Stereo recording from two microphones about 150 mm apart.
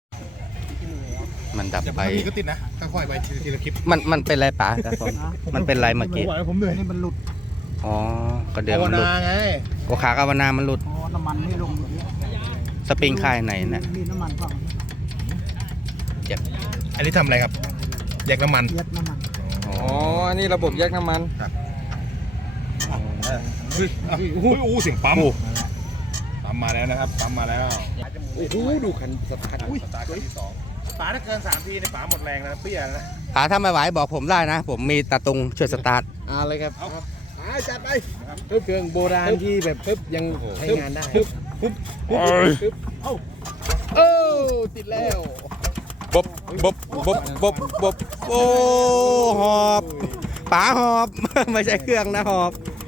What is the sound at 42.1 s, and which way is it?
Speech, 10° left (ahead or behind).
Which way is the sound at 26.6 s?
90° right.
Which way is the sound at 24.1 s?
90° right.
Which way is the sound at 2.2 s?
85° right.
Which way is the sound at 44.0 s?
90° left.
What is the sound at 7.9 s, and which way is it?
Speech, 10° right (ahead or behind).